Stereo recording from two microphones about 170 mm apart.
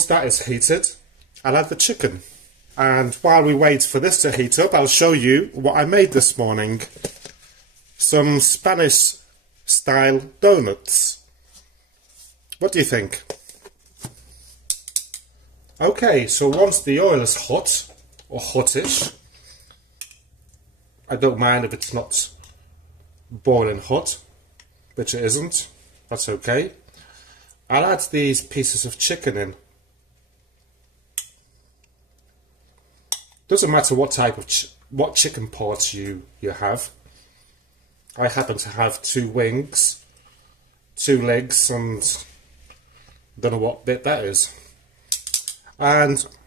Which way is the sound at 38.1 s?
55° right (ahead or behind).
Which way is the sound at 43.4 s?
60° right (ahead or behind).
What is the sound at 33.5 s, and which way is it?
Speech, 60° right (ahead or behind).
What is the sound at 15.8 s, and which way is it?
Speech, 70° right (ahead or behind).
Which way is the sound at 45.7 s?
65° right (ahead or behind).